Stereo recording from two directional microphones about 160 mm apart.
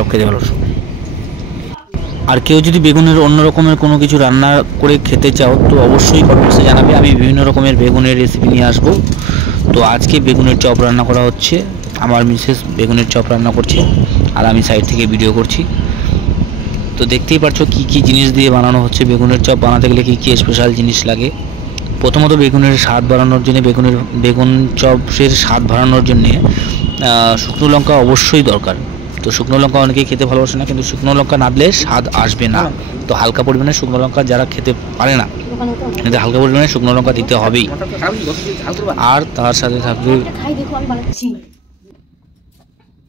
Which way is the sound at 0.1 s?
40° right (ahead or behind).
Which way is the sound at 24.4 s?
30° right (ahead or behind).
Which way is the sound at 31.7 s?
35° right (ahead or behind).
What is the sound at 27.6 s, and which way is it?
Speech, 45° right (ahead or behind).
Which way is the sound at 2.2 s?
45° right (ahead or behind).